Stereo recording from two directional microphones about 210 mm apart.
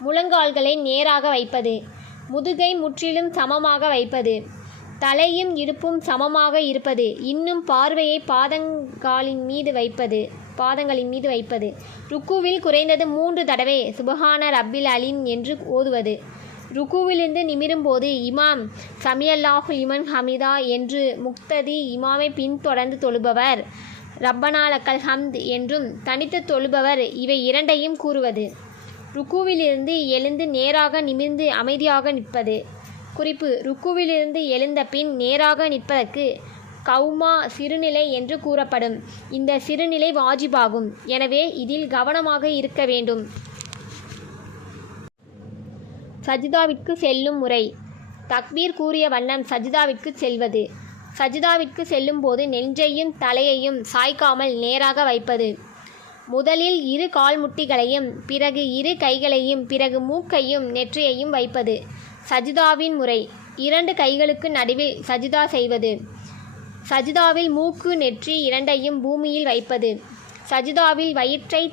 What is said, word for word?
முழங்கால்களை நேராக வைப்பது, முதுகை முற்றிலும் சமமாக வைப்பது, தலையும் இடுப்பும் சமமாக இருப்பது, இன்னும் பார்வையை பாதங்காலின் மீது வைப்பது பாதங்களின் மீது வைப்பது, ருக்குவில் குறைந்தது மூன்று தடவை சுபஹான ரப்பில் அலீம் என்று ஓதுவது, ருக்குவிலிருந்து நிமிரும்போது இமாம் சமியல்லாஹு லிமன் ஹமிதா என்று முக்ததி இமாமை பின்தொடர்ந்து தொழுபவர் ரப்பனா லக்கல் ஹம்த் என்றும் தனித்து தொழுபவர் இவை இரண்டையும் கூறுவது, ருக்குவிலிருந்து எழுந்து நேராக நிமிர்ந்து அமைதியாக நிற்பது. குறிப்பு: ருக்குவிலிருந்து எழுந்த பின் நேராக நிற்பதற்கு கௌமா சிறுநிலை என்று கூறப்படும். இந்த சிறுநிலை வாஜிபாகும். எனவே இதில் கவனமாக இருக்க வேண்டும். சஜிதாவிற்கு செல்லும் முறை. தக்பீர் கூறிய வண்ணம் சஜிதாவிற்கு செல்வது. சஜிதாவிற்கு செல்லும் போது நெஞ்சையும் தலையையும் சாய்க்காமல் நேராக வைப்பது. முதலில் இரு கால்முட்டிகளையும் பிறகு இரு கைகளையும் பிறகு மூக்கையும் நெற்றியையும் வைப்பது. சஜிதாவின் முறை. இரண்டு கைகளுக்கு நடுவில் சஜிதா செய்வது. சஜிதாவில் மூக்கு நெற்றி இரண்டையும் பூமியில் வைப்பது. சஜிதாவில் வயிற்றை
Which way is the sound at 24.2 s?
55° left (ahead or behind).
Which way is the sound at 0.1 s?
30° left (ahead or behind).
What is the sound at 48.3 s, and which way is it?
A woman's voice, 40° left (ahead or behind).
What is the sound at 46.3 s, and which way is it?
A woman's voice, 35° left (ahead or behind).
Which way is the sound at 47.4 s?
45° left (ahead or behind).